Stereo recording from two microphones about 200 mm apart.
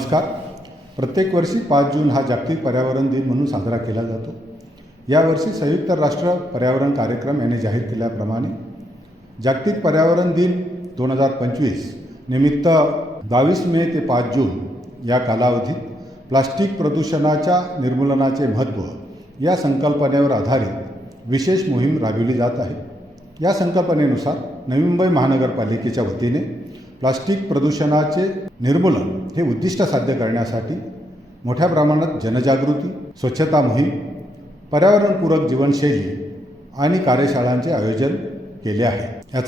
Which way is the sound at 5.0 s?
20° right (ahead or behind).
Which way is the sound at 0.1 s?
20° right (ahead or behind).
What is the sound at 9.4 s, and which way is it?
A man's voice, 20° right (ahead or behind).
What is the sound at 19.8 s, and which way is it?
A man's voice, 20° right (ahead or behind).